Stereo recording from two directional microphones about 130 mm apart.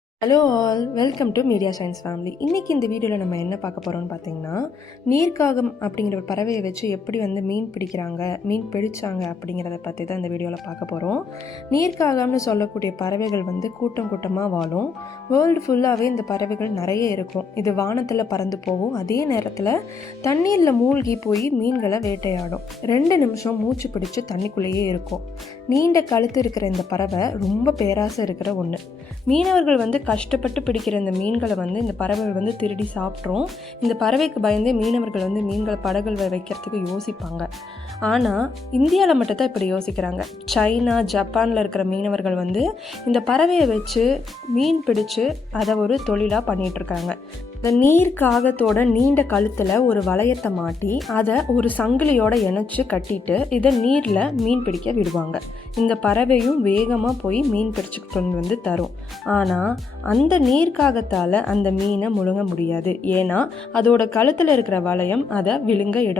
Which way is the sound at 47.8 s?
20° left (ahead or behind).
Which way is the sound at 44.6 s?
Centre (ahead or behind).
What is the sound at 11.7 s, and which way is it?
A woman's voice, 25° left (ahead or behind).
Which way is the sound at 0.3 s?
30° left (ahead or behind).